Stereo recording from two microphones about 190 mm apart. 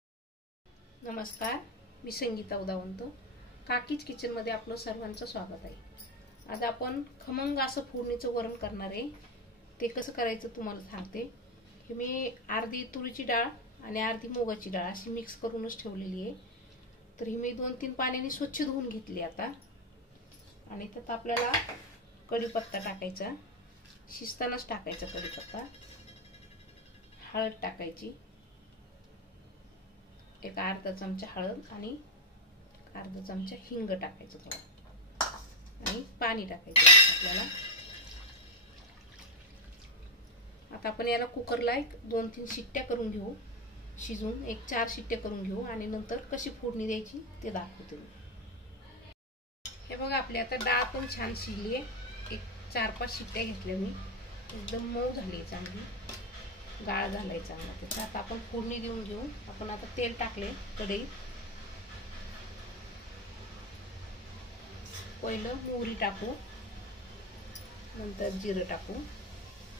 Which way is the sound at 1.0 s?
45° left (ahead or behind).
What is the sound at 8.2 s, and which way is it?
Speech, 50° left (ahead or behind).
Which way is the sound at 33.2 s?
50° left (ahead or behind).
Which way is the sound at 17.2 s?
40° left (ahead or behind).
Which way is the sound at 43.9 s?
40° left (ahead or behind).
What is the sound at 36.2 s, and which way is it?
A woman's voice, 50° left (ahead or behind).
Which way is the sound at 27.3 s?
55° left (ahead or behind).